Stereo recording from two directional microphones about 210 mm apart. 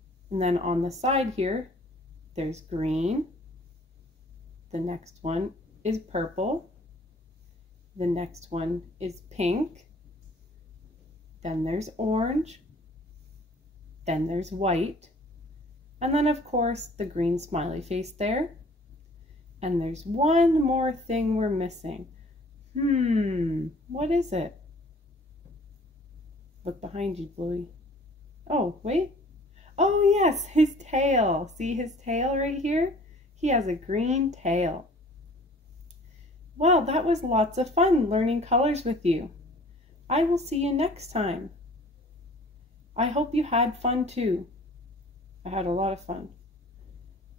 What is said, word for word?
And then on the side here, there's green. The next one is purple. The next one is pink. Then there's orange. Then there's white. And then of course the green smiley face there. And there's one more thing we're missing. Hmm, what is it? Look behind you, Bluey. Oh, wait. Oh yes, his tail. See his tail right here? He has a green tail. Well, that was lots of fun learning colors with you. I will see you next time. I hope you had fun too. I had a lot of fun.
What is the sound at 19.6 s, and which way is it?
Speech, 30° right (ahead or behind).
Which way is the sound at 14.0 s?
30° right (ahead or behind).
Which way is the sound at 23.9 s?
30° right (ahead or behind).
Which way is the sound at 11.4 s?
30° right (ahead or behind).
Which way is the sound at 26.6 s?
30° right (ahead or behind).